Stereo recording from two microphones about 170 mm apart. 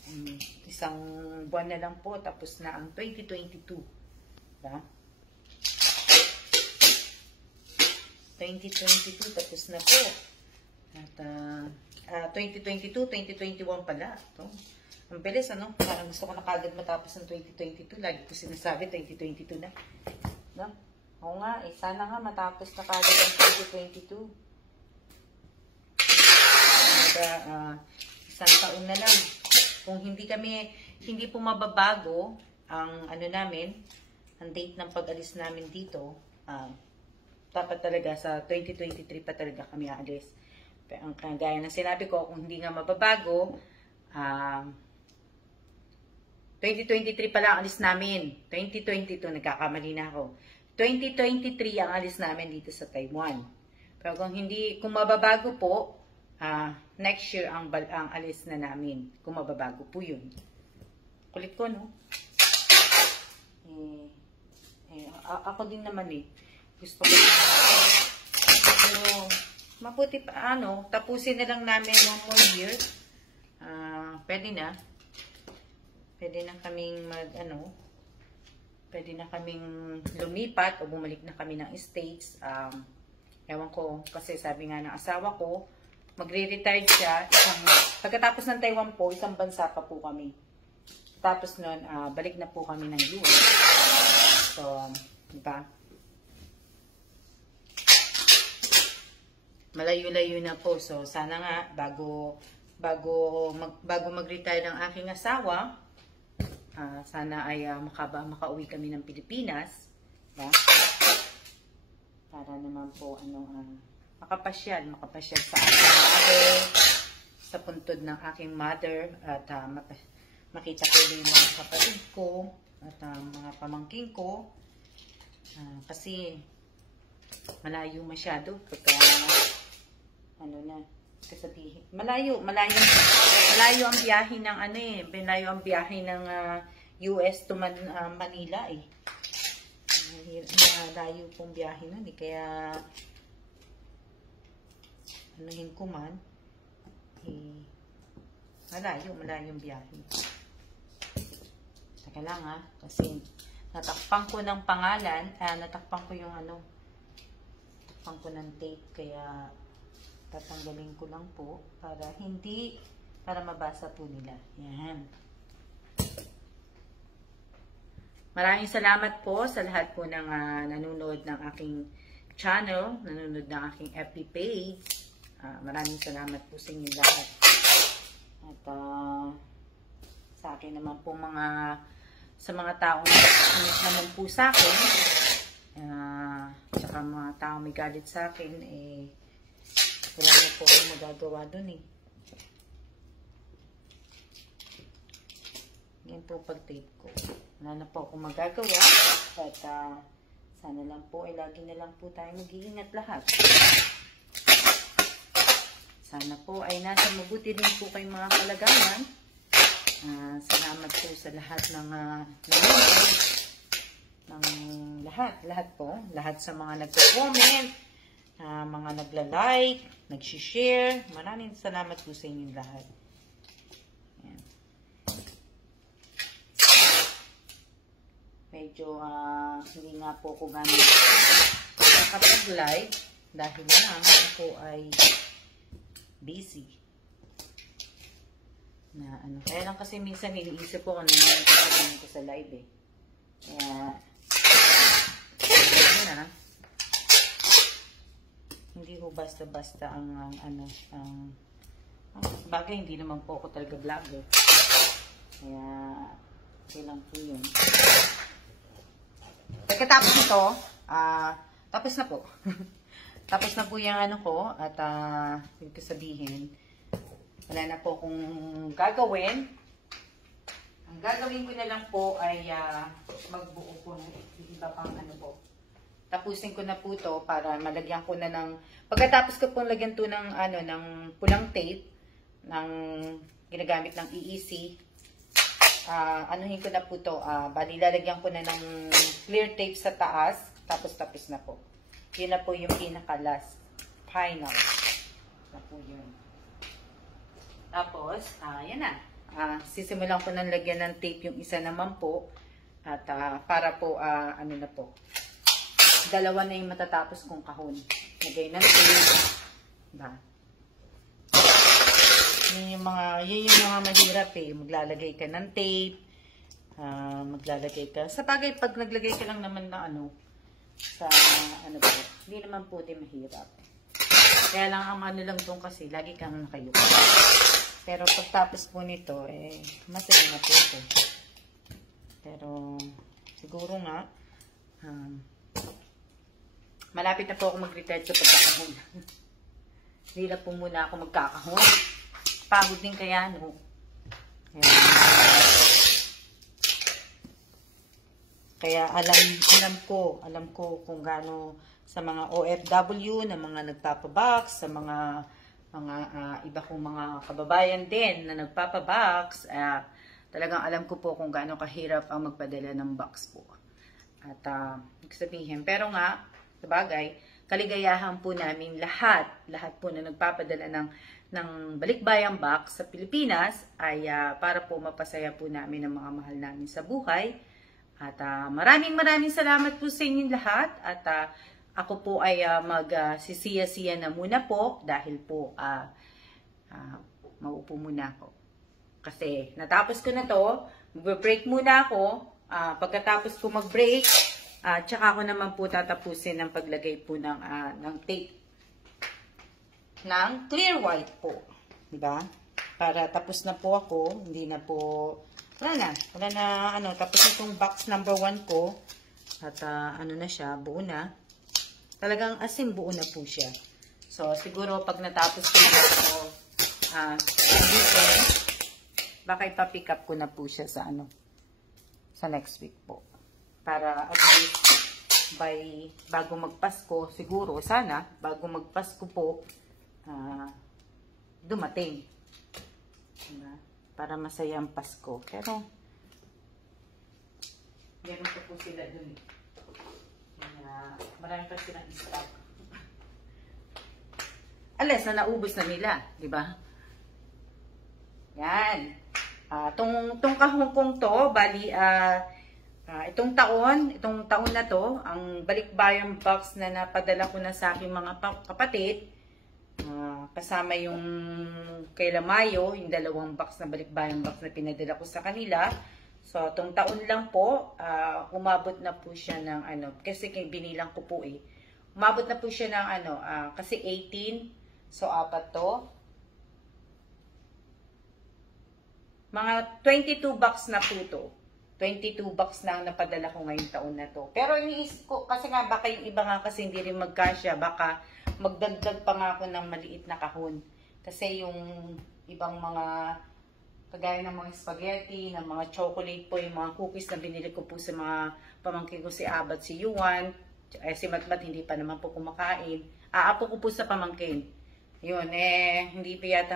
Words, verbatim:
Um, isang buwan na lang po, tapos na ang twenty twenty-two. Diba? twenty twenty-two, tapos na po. At, uh, uh, twenty twenty-two, twenty twenty-one pala. Ito. Ang bilis, ano? Parang gusto ko na kagad matapos ng twenty twenty-two. Lagi ko sinasabi, twenty twenty-two na. No? Oo nga, eh. Sana nga matapos na kagad ang twenty twenty-two. At, uh, isang taon na lang. Kung hindi kami, hindi po mababago ang ano namin, ang date ng pag-alis namin dito, ah, uh, dapat talaga sa twenty twenty-three pa talaga kami aalis. Pero ang kagaya ng sinabi ko, kung hindi nga mababago, uh, twenty twenty-three pala ang alis namin. twenty twenty-two, nagkakamali na ako. twenty twenty-three ang alis namin dito sa Taiwan. Pero kung hindi, kung mababago po, uh, next year ang, ang alis na namin. Kung mababago po yun. Kulit ko, no? Eh, eh, ako din naman eh. Gusto ko na. Pero, mabuti pa, ano, tapusin na lang namin one more year. Uh, pwede na. Pwede na kaming mag, ano, pwede na kaming lumipat o bumalik na kami ng States. Um, ewan ko, kasi sabi nga ng asawa ko, magre-retire siya. Isang, pagkatapos ng Taiwan po, isang bansa pa po kami. Tapos nun, uh, balik na po kami ng U S. So, diba? Malayo-layo na po. So, sana nga, bago, bago, mag, bago mag-retire ng aking asawa, uh, sana ay uh, makaba, makauwi kami ng Pilipinas. Diba? Para naman po, ano, uh, makapasyal, makapasyal sa aking mother, sa puntod ng aking mother, at uh, makita ko yung mga kapatid ko, at uh, mga pamangking ko, uh, kasi, malayo masyado, pagka, ano na, kasabihin. Malayo, malayo, malayo ang biyahe ng ano eh, malayo ang biyahe ng uh, U S to Man, uh, Manila eh. Malayo pong biyahe nun eh, kaya, anuhin ko man, eh, malayo, malayo ang biyahe. Taka lang ha, kasi, natakpan ko ng pangalan, ah, natakpan ko yung ano, natakpan ko ng tape, kaya, tatanggalin ko lang po para hindi, para mabasa po nila. Yan. Maraming salamat po sa lahat po ng uh, nanonood ng aking channel, nanonood ng aking F B page. Uh, maraming salamat po sa inyo lahat. At uh, sa akin naman po mga, sa mga taong ulit naman po sa akin, uh, tsaka mga taong may galit sa akin, eh, wala na po akong magagawa dun eh. Yan po pag-tape ko. Wala na po akong magagawa. At uh, sana lang po ay lagi na lang po tayo mag-iingat lahat. Sana po ay nasa mabuti din po kayong mga kalagayan. Uh, salamat po sa lahat ng uh, ng lahat. Lahat po. Lahat sa mga nagko-comment. Uh, mga nagla-like, nag-share. Maraming salamat po sa inyong lahat. Ayan. Medyo uh, hindi nga po ako ganun nakapag-live dahil lang ako ay busy. Na, ano. Kaya lang kasi minsan niliisip ko kung ano yung sasabihin ko sa live eh. Kaya, ano na, hindi ko basta-basta ang, ang ano, ang, ang bagay, hindi naman po ako talaga vlogger. Kaya, okay lang po yun. Pagkatapos nito, uh, tapos na po. Tapos na po yung ano ko. At, uh, yung sabihin, wala na po kung gagawin. Ang gagawin ko na lang po ay uh, magbuo po ng iba pang ano po. Tapusin ko na po to para malagyan ko na ng, pagkatapos ko po lagyan to ng, ano, ng pulang tape, ng ginagamit ng E E C, uh, anuhin ko na po to, uh, bali lalagyan ko na ng clear tape sa taas, tapos tapos na po. Yun na po yung pinaka last, final, na po yun. Tapos, uh, yan na. Uh, sisimulan ko nang lagyan ng tape yung isa naman po. At uh, para po, uh, ano na po. Dalawa na yung matatapos kong kahon. Lagay ng tape. Diba? Yun yung mga, yun yung mga mahirap eh. Maglalagay ka ng tape. Uh, maglalagay ka. Sa bagay, pag naglagay ka lang naman na ano, sa ano po, hindi naman po din mahirap. Kaya lang ang ano lang doon kasi, lagi kang nakayuko. Pero pagtapos po nito, eh, masaya na po ito. Pero, siguro nga, um, malapit na po ako mag-retire sa pagkakahon. Hindi na po muna ako magkakahon. Pagod din kaya, no? Kaya, kaya alam, alam ko, alam ko kung gaano sa mga O F W, na mga nagpapabox, sa mga mga uh, iba kong mga kababayan din na nagpapabox, uh, talagang alam ko po kung gaano kahirap ang magpadala ng box po. At uh, sabihin, pero nga, sabagay, kaligayahan po namin lahat, lahat po na nagpapadala ng, ng balikbayang box sa Pilipinas ay uh, para po mapasaya po namin ang mga mahal namin sa buhay. At uh, maraming maraming salamat po sa inyong lahat. At uh, ako po ay uh, mag-sisiya-siya uh, na muna po dahil po uh, uh, maupo muna ako. Kasi natapos ko na to, mag-break muna ako. Uh, pagkatapos ko mag-break, uh, tsaka ako naman po tatapusin ng paglagay po ng, uh, ng tape. Ng clear white po. Diba? Para tapos na po ako, hindi na po, wala na, wala na, ano, tapos itong box number one ko. At uh, ano na siya, buo na. Talagang asim buo na po siya. So, siguro pag natapos ko na ito, uh, baka ipa-pick up ko na po siya sa ano, sa next week po. Para at least, by, bago magpasko, siguro, sana, bago magpasko po, uh, dumating. Diba? Para masaya ang Pasko. Pero, meron pa po sila dun. Uh, marami pa silang stock. Alas na naubos na nila, di ba? Yan. Uh, tong, tong kahungkong to, bali, uh, uh, itong taon, itong taon na to, ang balikbayang box na napadala ko na sa aking mga kapatid, uh, kasama yung kay Lamayo, yung dalawang box na balikbayang box na pinadala ko sa kanila. So, itong taon lang po, uh, umabot na po siya ng ano, kasi binilang ko po eh. Umabot na po siya ng ano, uh, kasi eighteen, so apat to. Mga twenty-two box na po to. twenty-two box na ang napadala ko ngayong taon na to. Pero iniisip ko, kasi nga baka yung iba nga kasi hindi rin magkasya, baka magdagdag pa nga ako ng maliit na kahon. Kasi yung ibang mga kagaya ng mga spaghetti, ng mga chocolate po, yung mga cookies na binili ko po sa mga pamangkin ko si Abad, si Yuan, eh, si Matmat hindi pa naman po kumakain. Aapo ko po sa pamangkin. Yun, eh, hindi pa yata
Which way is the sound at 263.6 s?
10° left (ahead or behind).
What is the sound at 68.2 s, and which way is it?
Scissors, 15° right (ahead or behind).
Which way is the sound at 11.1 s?
Centre (ahead or behind).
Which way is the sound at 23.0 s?
15° right (ahead or behind).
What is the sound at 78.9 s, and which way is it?
A woman's voice, centre (ahead or behind).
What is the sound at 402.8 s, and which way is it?
Speech, 20° left (ahead or behind).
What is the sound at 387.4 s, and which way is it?
Speech, centre (ahead or behind).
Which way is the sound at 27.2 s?
Centre (ahead or behind).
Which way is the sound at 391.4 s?
Centre (ahead or behind).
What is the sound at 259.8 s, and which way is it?
Speech, 15° left (ahead or behind).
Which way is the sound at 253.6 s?
Centre (ahead or behind).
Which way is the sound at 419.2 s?
5° left (ahead or behind).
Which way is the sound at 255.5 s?
10° right (ahead or behind).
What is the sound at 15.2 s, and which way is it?
A woman's voice, centre (ahead or behind).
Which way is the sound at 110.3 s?
15° right (ahead or behind).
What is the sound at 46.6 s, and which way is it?
A woman's voice, centre (ahead or behind).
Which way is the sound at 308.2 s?
15° right (ahead or behind).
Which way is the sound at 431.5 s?
Centre (ahead or behind).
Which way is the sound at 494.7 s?
5° right (ahead or behind).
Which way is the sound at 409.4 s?
Centre (ahead or behind).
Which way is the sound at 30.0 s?
Centre (ahead or behind).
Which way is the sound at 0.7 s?
Centre (ahead or behind).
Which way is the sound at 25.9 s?
10° right (ahead or behind).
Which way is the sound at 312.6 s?
10° left (ahead or behind).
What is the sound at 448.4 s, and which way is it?
Speech, centre (ahead or behind).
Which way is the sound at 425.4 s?
Centre (ahead or behind).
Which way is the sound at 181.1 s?
Centre (ahead or behind).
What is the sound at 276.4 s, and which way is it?
Speech, centre (ahead or behind).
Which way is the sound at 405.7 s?
15° left (ahead or behind).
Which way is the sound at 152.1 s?
Centre (ahead or behind).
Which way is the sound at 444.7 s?
Centre (ahead or behind).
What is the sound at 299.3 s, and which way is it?
A woman's voice, centre (ahead or behind).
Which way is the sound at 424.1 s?
20° right (ahead or behind).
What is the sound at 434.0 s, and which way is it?
Speech, centre (ahead or behind).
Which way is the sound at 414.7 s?
Centre (ahead or behind).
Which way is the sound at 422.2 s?
15° left (ahead or behind).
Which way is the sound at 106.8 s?
Centre (ahead or behind).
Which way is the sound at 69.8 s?
Centre (ahead or behind).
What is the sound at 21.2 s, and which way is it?
A woman's voice, 5° right (ahead or behind).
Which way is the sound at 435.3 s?
15° right (ahead or behind).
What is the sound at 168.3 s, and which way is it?
A woman's voice, centre (ahead or behind).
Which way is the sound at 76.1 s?
Centre (ahead or behind).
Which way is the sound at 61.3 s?
Centre (ahead or behind).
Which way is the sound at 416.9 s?
5° left (ahead or behind).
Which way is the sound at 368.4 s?
Centre (ahead or behind).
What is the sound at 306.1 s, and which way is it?
A woman's voice, centre (ahead or behind).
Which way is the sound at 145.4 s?
Centre (ahead or behind).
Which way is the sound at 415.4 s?
20° right (ahead or behind).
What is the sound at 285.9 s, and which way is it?
Speech, centre (ahead or behind).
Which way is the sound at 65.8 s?
Centre (ahead or behind).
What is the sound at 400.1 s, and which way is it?
Speech, centre (ahead or behind).